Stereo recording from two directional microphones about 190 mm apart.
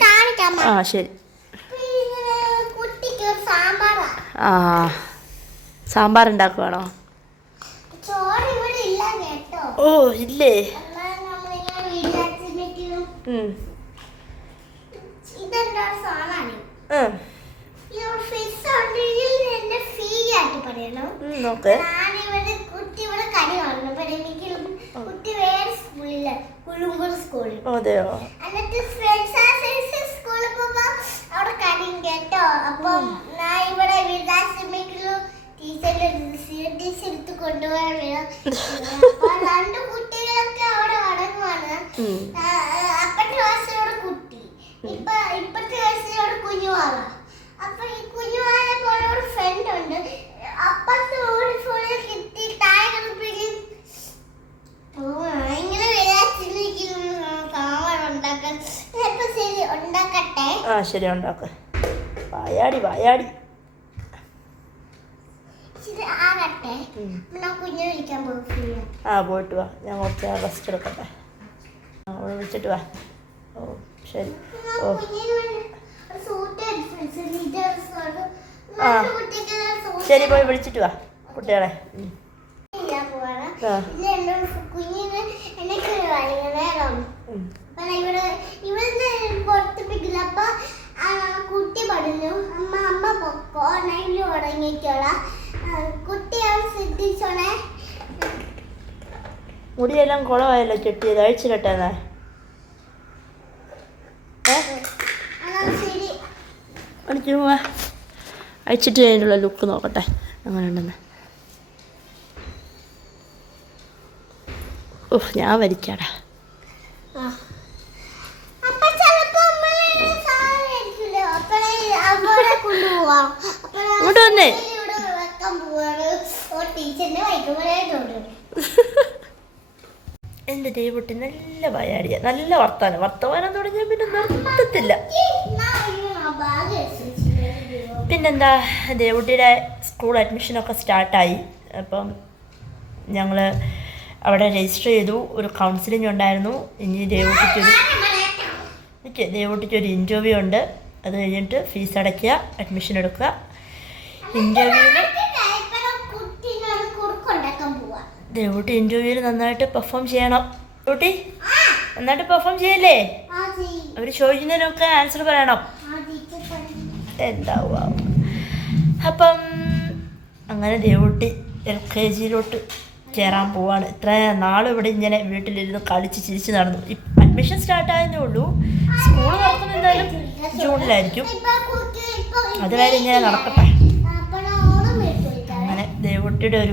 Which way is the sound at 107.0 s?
5° right (ahead or behind).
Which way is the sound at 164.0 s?
5° right (ahead or behind).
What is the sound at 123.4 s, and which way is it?
Child singing, 35° right (ahead or behind).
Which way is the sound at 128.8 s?
5° right (ahead or behind).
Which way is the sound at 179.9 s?
5° right (ahead or behind).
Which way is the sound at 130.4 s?
10° right (ahead or behind).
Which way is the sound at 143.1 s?
5° right (ahead or behind).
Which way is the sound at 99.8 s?
Centre (ahead or behind).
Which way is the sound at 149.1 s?
5° right (ahead or behind).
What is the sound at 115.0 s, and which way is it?
Speech, 10° right (ahead or behind).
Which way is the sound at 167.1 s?
5° right (ahead or behind).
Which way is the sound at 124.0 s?
10° right (ahead or behind).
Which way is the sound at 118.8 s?
25° right (ahead or behind).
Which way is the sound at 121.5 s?
10° right (ahead or behind).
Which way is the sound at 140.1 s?
10° right (ahead or behind).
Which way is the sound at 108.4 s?
15° right (ahead or behind).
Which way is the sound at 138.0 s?
5° right (ahead or behind).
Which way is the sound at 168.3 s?
5° right (ahead or behind).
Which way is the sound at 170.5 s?
5° right (ahead or behind).